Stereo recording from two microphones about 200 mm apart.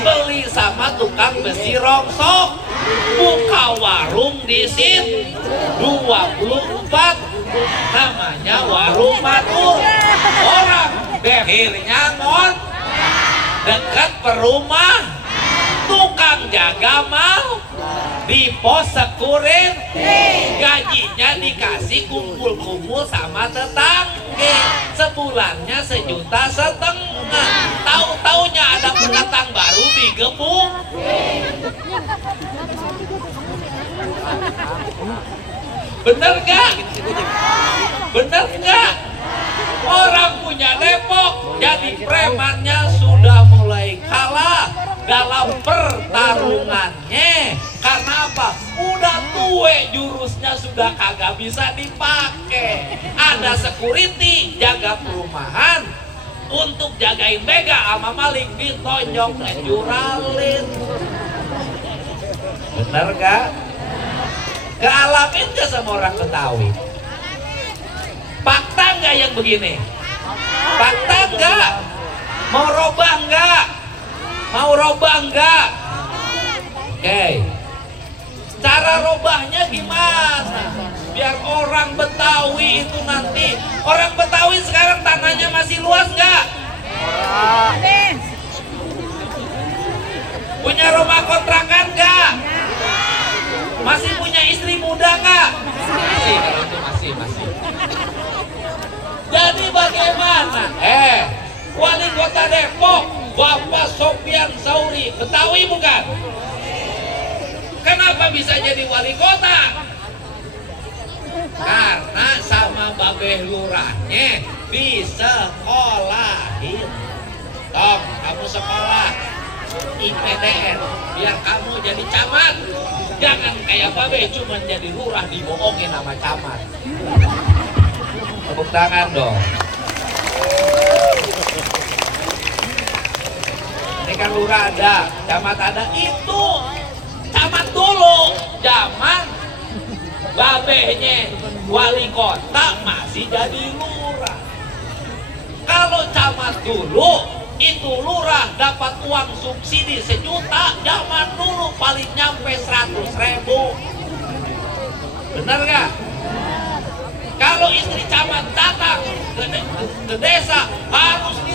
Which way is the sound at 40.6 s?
5° left (ahead or behind).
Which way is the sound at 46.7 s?
10° left (ahead or behind).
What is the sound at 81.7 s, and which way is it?
A man's voice, 10° left (ahead or behind).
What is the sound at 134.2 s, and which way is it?
Speech, 10° left (ahead or behind).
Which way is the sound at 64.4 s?
10° left (ahead or behind).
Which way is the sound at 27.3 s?
5° left (ahead or behind).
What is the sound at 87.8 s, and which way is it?
Speech, 50° right (ahead or behind).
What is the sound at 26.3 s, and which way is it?
A man's voice, 5° left (ahead or behind).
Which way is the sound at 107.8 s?
50° left (ahead or behind).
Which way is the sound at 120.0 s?
50° left (ahead or behind).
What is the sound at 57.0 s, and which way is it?
Speech, 5° left (ahead or behind).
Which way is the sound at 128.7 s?
5° right (ahead or behind).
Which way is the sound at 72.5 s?
5° left (ahead or behind).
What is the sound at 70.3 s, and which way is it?
Sheep, 5° left (ahead or behind).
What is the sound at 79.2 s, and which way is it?
A man's voice, 5° left (ahead or behind).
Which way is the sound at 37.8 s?
5° left (ahead or behind).